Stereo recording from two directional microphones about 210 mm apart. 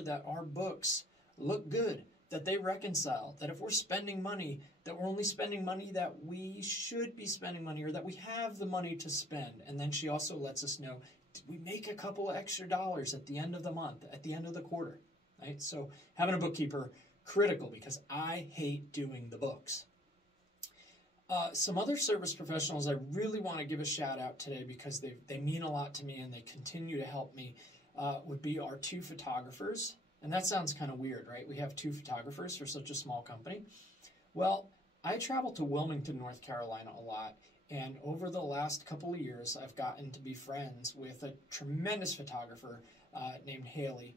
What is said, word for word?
that our books look good, that they reconcile, that if we're spending money, that we're only spending money that we should be spending money or that we have the money to spend. And then she also lets us know, did we make a couple extra dollars at the end of the month, at the end of the quarter, right? So having a bookkeeper, critical, because I hate doing the books. Uh, some other service professionals I really want to give a shout out today because they, they mean a lot to me and they continue to help me uh, would be our two photographers. And that sounds kind of weird, right? We have two photographers for such a small company. Well, I travel to Wilmington, North Carolina a lot. And over the last couple of years, I've gotten to be friends with a tremendous photographer uh, named Haley.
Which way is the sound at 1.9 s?
15° left (ahead or behind).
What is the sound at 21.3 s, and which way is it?
A man's voice, 15° left (ahead or behind).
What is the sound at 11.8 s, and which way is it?
A man's voice, 15° left (ahead or behind).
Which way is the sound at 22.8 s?
15° left (ahead or behind).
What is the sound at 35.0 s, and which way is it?
Speech, 15° left (ahead or behind).